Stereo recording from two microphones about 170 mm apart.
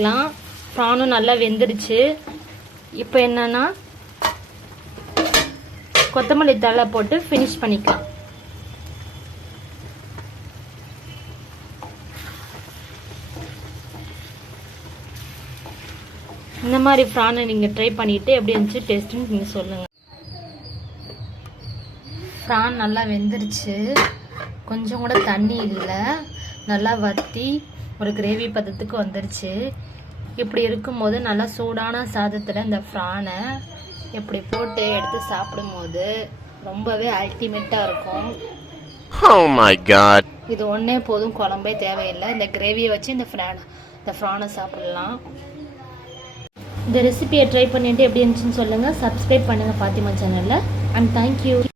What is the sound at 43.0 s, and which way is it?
A woman's voice, 20° right (ahead or behind).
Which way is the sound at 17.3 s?
5° right (ahead or behind).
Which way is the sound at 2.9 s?
10° right (ahead or behind).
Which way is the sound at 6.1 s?
10° right (ahead or behind).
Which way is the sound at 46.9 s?
25° right (ahead or behind).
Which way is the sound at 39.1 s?
Centre (ahead or behind).